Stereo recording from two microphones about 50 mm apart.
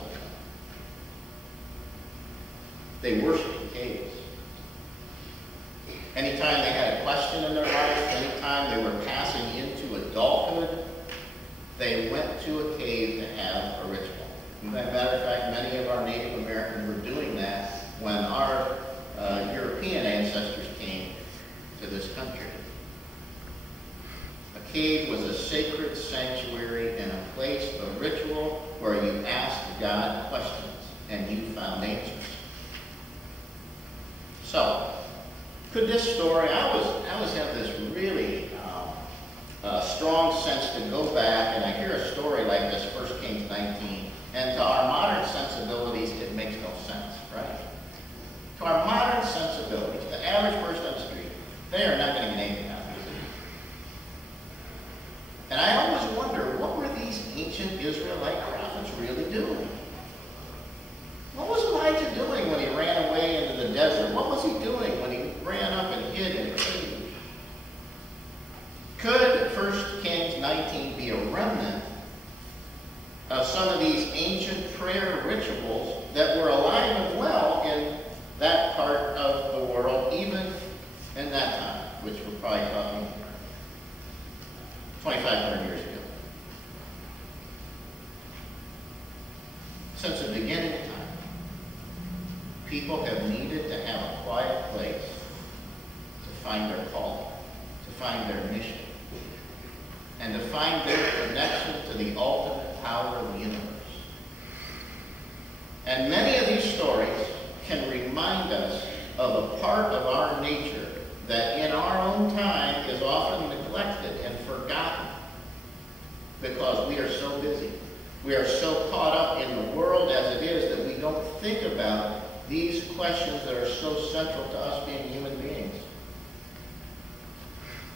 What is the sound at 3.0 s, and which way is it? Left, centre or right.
A man's voice, centre.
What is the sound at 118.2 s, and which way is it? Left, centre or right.
A man's voice, centre.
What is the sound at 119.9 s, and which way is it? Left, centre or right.
A man's voice, centre.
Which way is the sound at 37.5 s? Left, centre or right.
Centre.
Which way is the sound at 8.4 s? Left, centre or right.
Centre.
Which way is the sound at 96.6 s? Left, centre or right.
Centre.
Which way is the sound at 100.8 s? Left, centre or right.
Right.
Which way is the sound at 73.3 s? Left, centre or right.
Centre.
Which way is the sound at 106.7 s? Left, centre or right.
Centre.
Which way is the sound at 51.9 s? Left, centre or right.
Centre.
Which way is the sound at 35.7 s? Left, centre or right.
Centre.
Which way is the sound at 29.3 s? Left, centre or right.
Right.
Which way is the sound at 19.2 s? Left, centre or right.
Centre.